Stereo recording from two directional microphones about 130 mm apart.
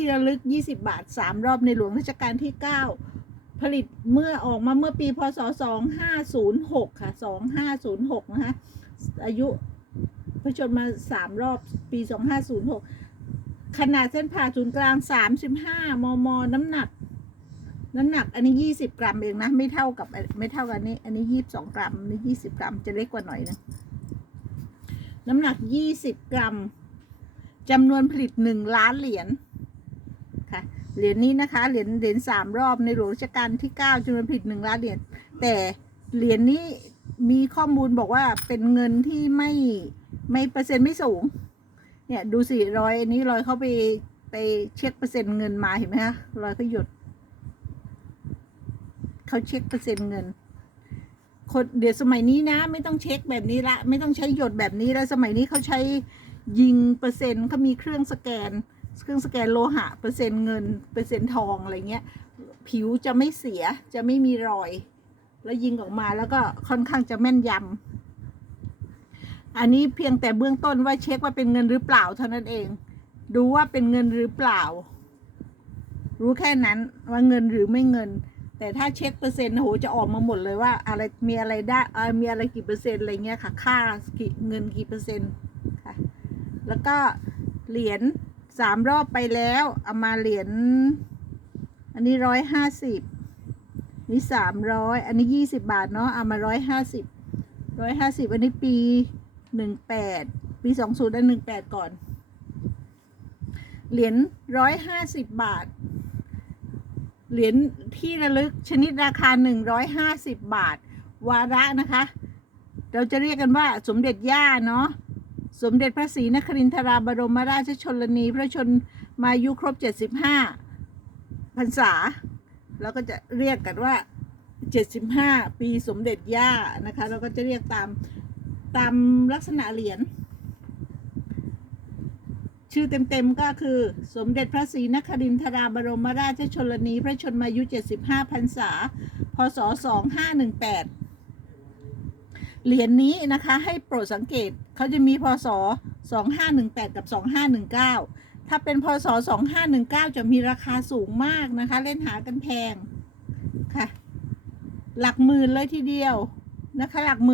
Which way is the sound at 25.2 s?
55° left (ahead or behind).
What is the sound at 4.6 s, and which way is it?
A woman's voice, 65° left (ahead or behind).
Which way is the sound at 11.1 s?
55° left (ahead or behind).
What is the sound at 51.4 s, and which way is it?
A woman's voice, 30° left (ahead or behind).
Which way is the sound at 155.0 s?
60° left (ahead or behind).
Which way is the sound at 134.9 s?
75° left (ahead or behind).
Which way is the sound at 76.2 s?
30° left (ahead or behind).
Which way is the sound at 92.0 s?
25° left (ahead or behind).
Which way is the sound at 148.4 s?
35° left (ahead or behind).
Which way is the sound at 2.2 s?
55° left (ahead or behind).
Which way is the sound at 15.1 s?
40° left (ahead or behind).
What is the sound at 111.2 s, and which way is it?
Speech, 45° left (ahead or behind).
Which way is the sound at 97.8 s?
50° left (ahead or behind).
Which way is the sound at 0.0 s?
55° left (ahead or behind).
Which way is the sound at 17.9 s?
55° left (ahead or behind).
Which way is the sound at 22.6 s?
30° left (ahead or behind).